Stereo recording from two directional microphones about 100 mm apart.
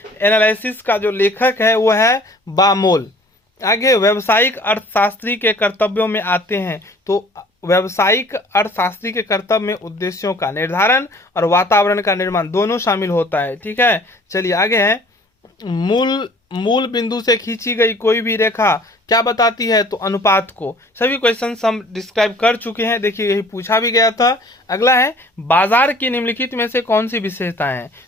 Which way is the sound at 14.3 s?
30° left (ahead or behind).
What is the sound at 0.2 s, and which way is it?
Speech, 20° left (ahead or behind).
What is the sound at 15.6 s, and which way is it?
Speech, 45° left (ahead or behind).